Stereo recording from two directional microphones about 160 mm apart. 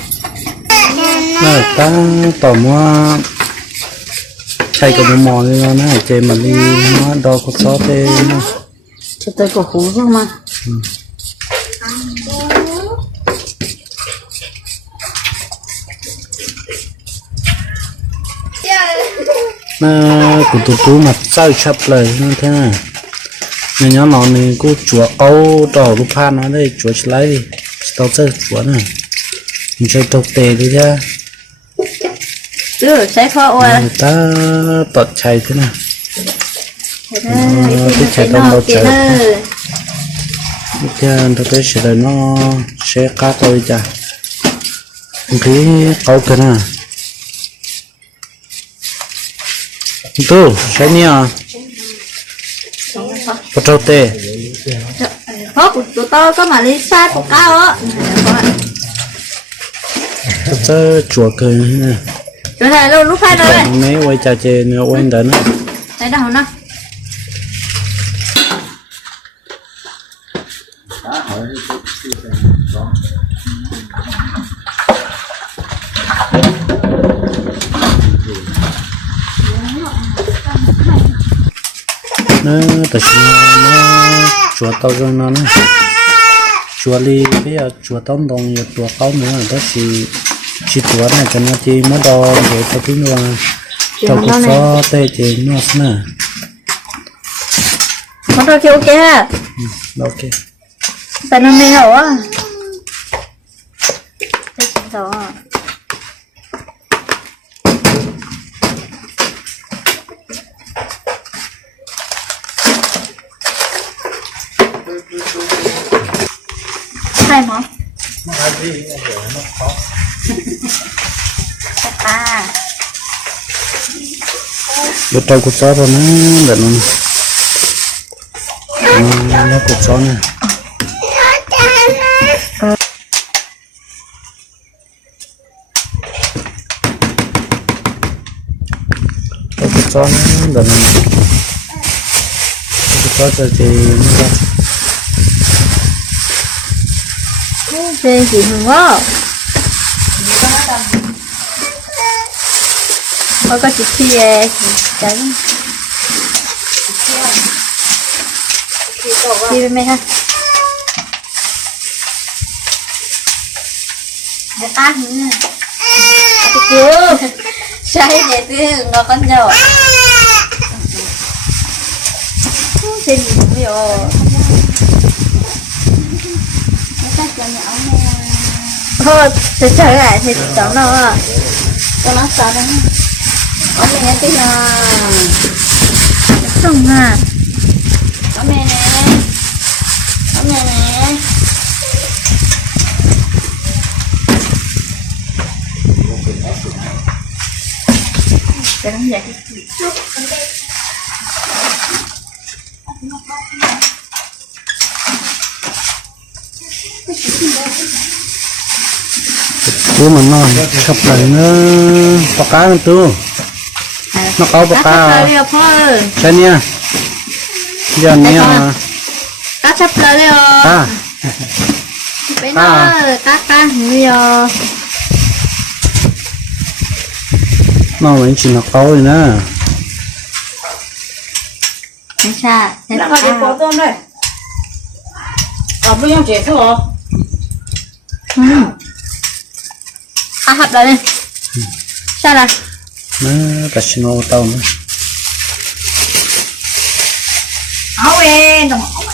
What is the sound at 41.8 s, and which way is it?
Speech, 10° right (ahead or behind).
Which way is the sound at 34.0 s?
15° right (ahead or behind).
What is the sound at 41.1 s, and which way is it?
Speech, centre (ahead or behind).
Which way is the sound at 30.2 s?
20° right (ahead or behind).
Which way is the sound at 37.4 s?
10° right (ahead or behind).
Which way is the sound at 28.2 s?
15° right (ahead or behind).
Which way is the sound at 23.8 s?
20° right (ahead or behind).